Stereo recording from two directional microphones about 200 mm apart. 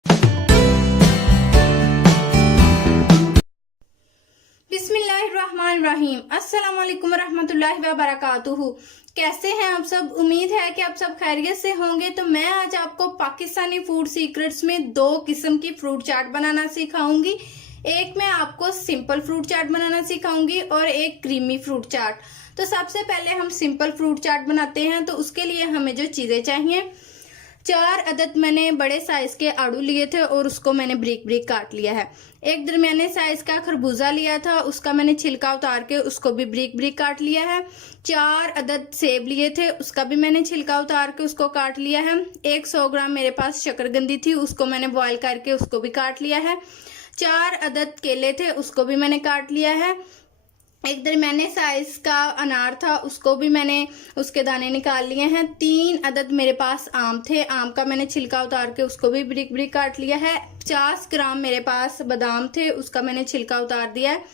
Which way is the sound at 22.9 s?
45° left (ahead or behind).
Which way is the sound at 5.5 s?
45° left (ahead or behind).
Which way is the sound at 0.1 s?
Centre (ahead or behind).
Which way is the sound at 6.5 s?
45° left (ahead or behind).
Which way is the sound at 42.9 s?
45° left (ahead or behind).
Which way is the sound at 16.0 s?
45° left (ahead or behind).